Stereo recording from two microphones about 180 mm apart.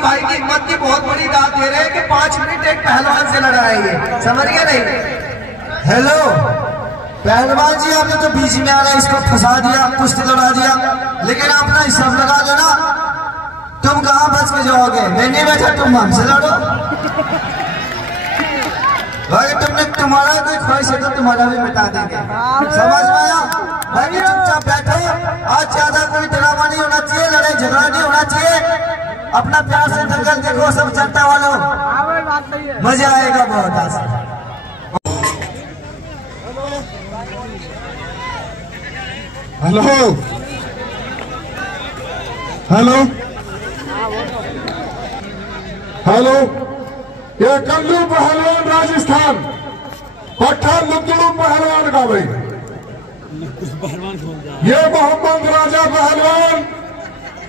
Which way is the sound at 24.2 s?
10° right (ahead or behind).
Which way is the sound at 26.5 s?
10° right (ahead or behind).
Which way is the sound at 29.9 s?
15° right (ahead or behind).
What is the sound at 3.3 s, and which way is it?
A man's voice, 15° left (ahead or behind).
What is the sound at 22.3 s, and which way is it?
Speech, 5° right (ahead or behind).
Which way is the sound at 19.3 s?
5° right (ahead or behind).